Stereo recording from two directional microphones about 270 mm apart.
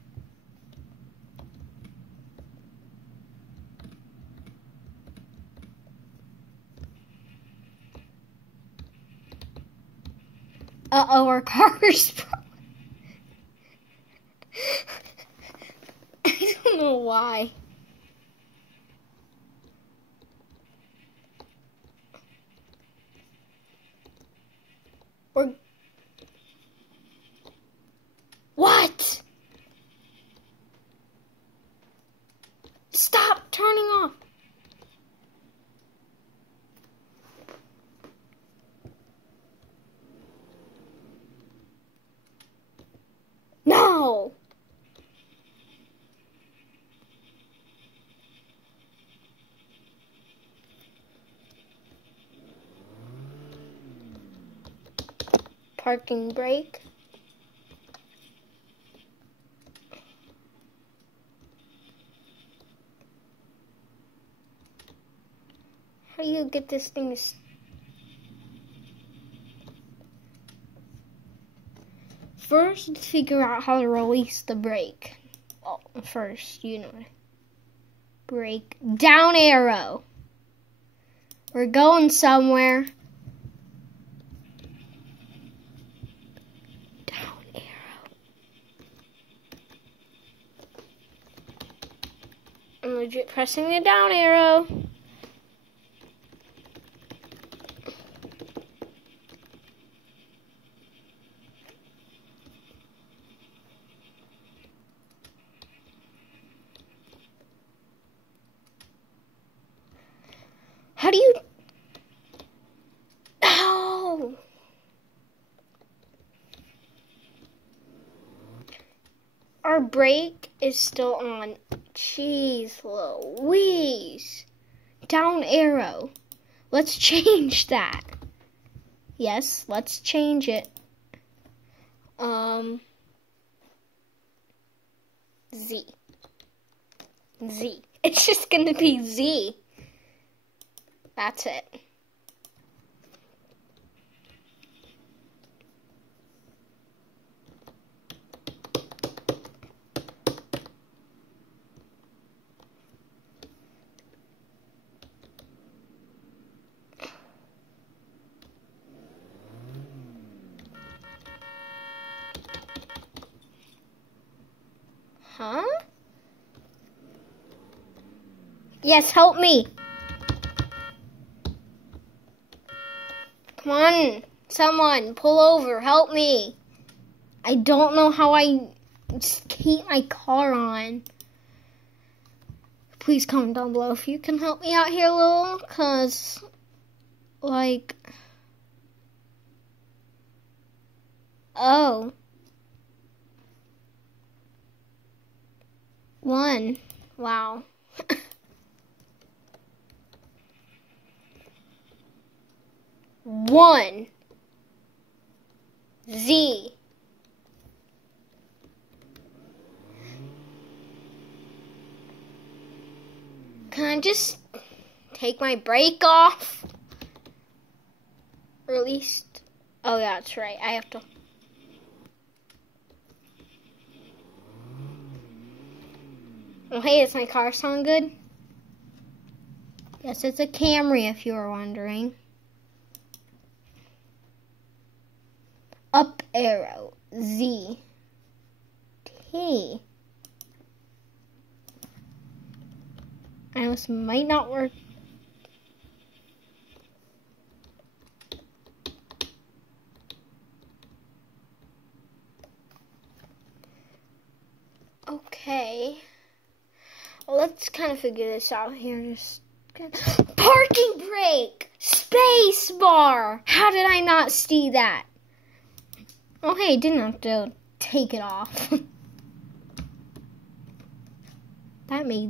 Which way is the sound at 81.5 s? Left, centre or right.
Centre.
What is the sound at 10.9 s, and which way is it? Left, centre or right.
A child's voice, centre.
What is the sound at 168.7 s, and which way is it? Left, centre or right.
A woman's voice, centre.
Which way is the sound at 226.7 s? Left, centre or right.
Centre.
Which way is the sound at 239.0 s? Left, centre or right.
Centre.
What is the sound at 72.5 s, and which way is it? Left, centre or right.
A woman's voice, left.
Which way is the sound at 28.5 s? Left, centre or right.
Centre.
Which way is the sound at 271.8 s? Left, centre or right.
Centre.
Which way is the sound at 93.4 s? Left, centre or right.
Right.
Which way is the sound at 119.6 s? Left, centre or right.
Centre.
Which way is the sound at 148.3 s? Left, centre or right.
Left.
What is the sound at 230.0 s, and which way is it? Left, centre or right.
Speech, centre.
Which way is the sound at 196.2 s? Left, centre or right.
Centre.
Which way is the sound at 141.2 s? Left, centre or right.
Centre.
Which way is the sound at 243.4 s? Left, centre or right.
Centre.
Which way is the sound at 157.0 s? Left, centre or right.
Centre.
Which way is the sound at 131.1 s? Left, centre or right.
Centre.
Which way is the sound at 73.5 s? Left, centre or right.
Centre.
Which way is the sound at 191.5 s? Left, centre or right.
Centre.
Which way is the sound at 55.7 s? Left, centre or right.
Centre.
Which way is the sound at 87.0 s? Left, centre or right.
Right.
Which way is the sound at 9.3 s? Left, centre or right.
Left.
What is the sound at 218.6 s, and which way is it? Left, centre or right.
A woman's voice, centre.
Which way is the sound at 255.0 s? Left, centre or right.
Centre.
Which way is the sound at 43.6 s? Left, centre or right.
Centre.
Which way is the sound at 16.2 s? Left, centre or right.
Left.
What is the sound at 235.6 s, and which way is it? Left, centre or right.
A woman's voice, centre.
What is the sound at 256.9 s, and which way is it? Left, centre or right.
Speech, centre.